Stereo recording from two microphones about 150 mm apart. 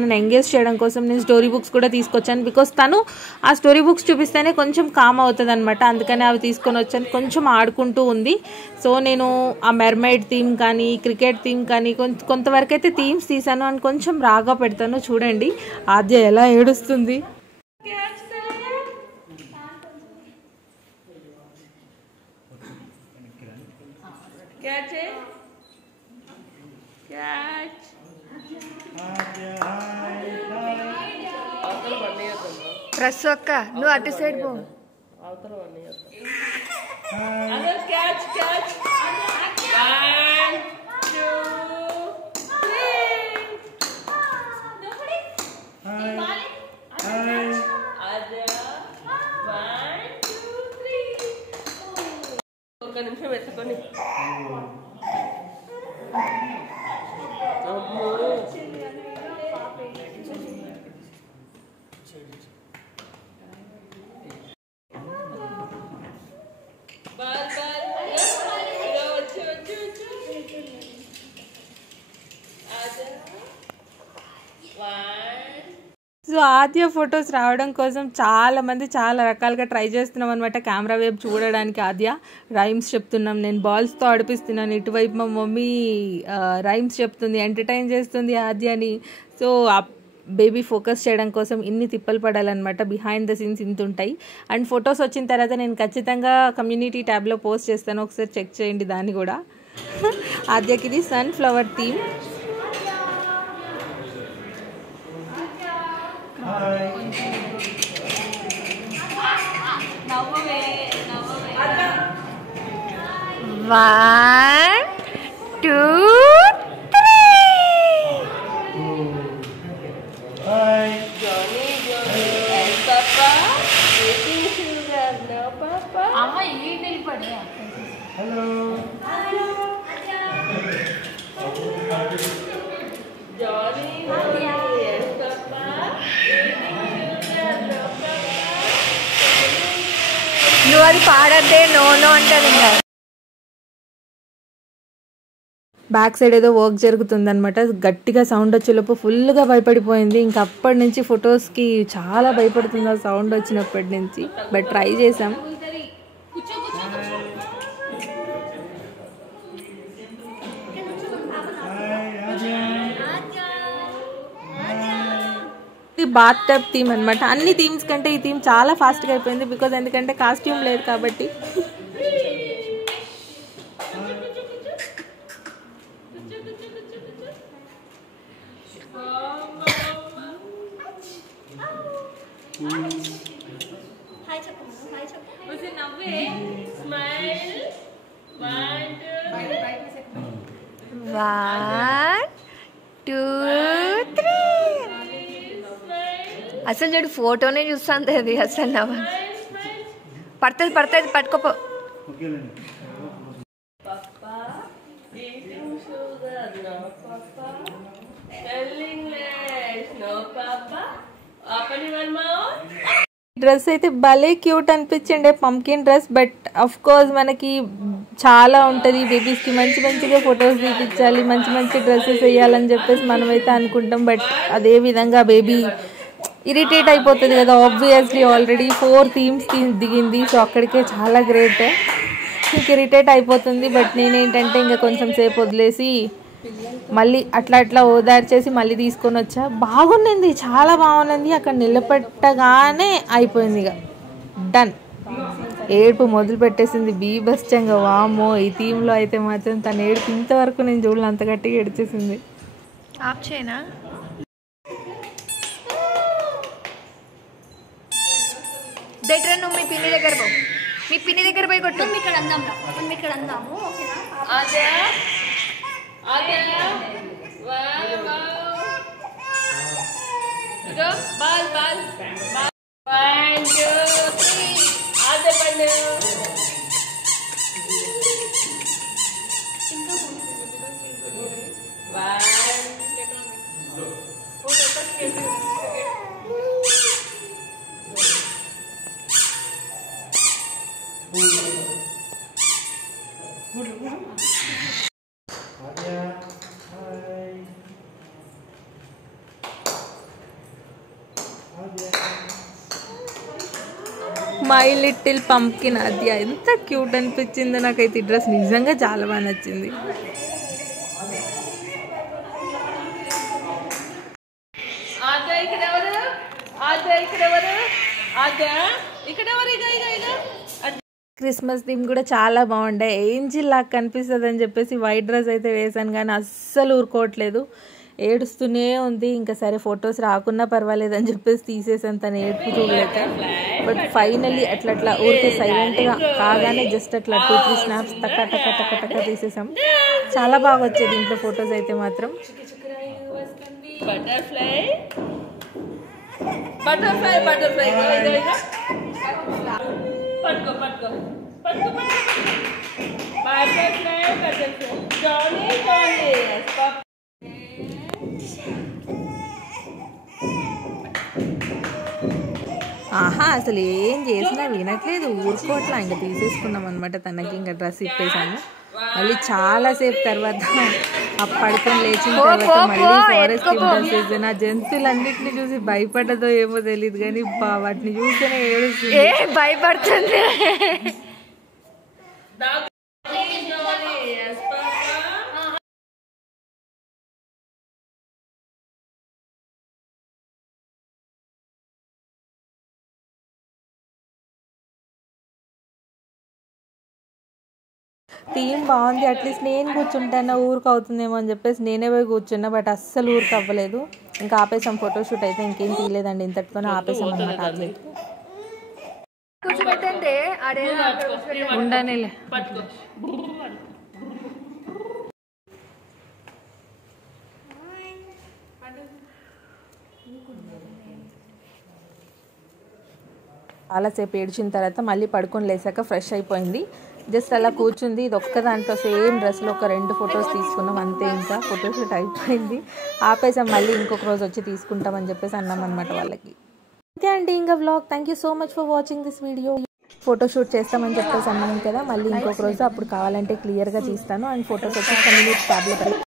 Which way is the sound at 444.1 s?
Centre (ahead or behind).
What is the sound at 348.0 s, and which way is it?
Speech, 50° left (ahead or behind).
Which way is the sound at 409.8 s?
5° right (ahead or behind).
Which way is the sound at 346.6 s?
25° left (ahead or behind).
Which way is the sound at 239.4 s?
5° left (ahead or behind).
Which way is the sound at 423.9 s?
Centre (ahead or behind).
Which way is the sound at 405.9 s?
5° right (ahead or behind).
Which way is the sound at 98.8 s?
5° right (ahead or behind).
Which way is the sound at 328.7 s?
Centre (ahead or behind).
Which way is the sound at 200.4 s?
10° left (ahead or behind).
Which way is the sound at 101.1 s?
10° right (ahead or behind).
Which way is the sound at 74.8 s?
55° right (ahead or behind).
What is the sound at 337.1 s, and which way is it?
A woman's voice, 60° left (ahead or behind).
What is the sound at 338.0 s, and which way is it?
Speech, 45° left (ahead or behind).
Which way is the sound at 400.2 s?
5° left (ahead or behind).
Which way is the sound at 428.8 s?
10° right (ahead or behind).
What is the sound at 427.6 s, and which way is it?
Speech, 20° left (ahead or behind).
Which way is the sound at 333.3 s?
75° left (ahead or behind).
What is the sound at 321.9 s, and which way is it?
A woman's voice, 5° right (ahead or behind).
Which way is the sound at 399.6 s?
25° left (ahead or behind).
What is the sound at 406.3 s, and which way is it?
Speech, 20° left (ahead or behind).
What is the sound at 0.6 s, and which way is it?
A woman's voice, 5° right (ahead or behind).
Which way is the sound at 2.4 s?
Centre (ahead or behind).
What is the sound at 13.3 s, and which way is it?
A woman's voice, 10° right (ahead or behind).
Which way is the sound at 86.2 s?
15° right (ahead or behind).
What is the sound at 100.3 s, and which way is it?
A woman's voice, 20° right (ahead or behind).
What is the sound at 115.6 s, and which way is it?
Cat, 10° right (ahead or behind).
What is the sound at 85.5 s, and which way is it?
Speech, 40° left (ahead or behind).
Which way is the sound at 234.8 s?
10° right (ahead or behind).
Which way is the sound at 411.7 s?
5° left (ahead or behind).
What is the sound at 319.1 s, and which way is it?
A woman's voice, 30° left (ahead or behind).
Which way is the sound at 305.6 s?
20° right (ahead or behind).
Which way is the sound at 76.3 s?
10° right (ahead or behind).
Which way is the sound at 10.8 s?
45° left (ahead or behind).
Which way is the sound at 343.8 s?
55° left (ahead or behind).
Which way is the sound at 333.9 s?
10° right (ahead or behind).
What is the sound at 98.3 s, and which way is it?
A woman's voice, 35° left (ahead or behind).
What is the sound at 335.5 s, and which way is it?
A woman's voice, 55° left (ahead or behind).